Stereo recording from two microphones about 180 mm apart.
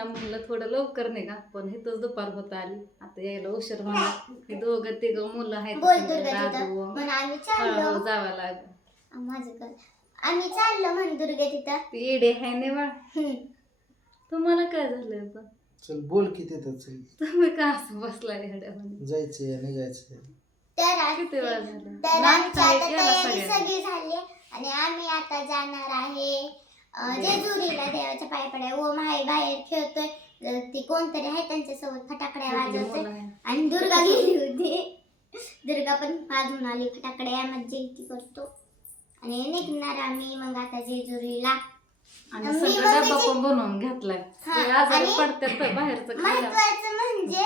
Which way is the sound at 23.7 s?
15° left (ahead or behind).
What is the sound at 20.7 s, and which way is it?
A child's voice, 15° left (ahead or behind).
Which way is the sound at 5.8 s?
15° left (ahead or behind).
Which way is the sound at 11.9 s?
5° right (ahead or behind).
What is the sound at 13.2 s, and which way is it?
A child's voice, 15° left (ahead or behind).